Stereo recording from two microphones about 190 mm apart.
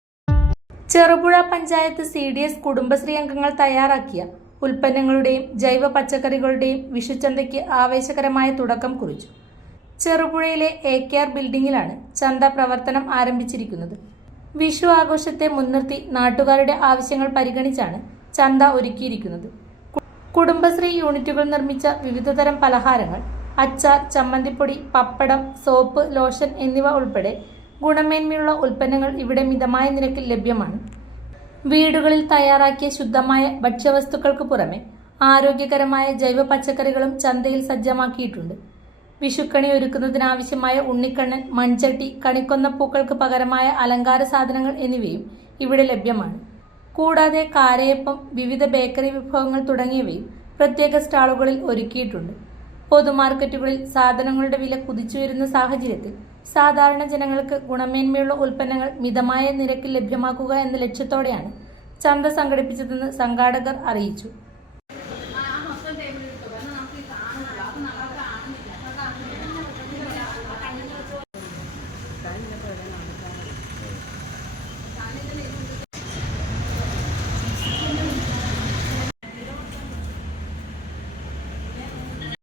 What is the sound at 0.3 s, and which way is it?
Music, centre (ahead or behind).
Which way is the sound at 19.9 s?
15° right (ahead or behind).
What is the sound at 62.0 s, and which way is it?
A woman's voice, 25° right (ahead or behind).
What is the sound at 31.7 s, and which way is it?
A woman's voice, 25° right (ahead or behind).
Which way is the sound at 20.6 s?
20° right (ahead or behind).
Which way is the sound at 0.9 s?
15° right (ahead or behind).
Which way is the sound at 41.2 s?
20° right (ahead or behind).